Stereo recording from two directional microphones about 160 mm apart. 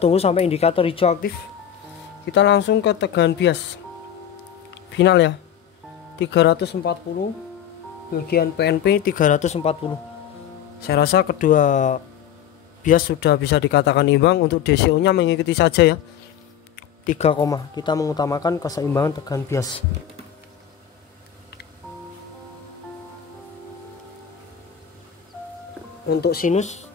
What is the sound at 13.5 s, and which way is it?
Speech, 90° left.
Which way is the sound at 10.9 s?
80° left.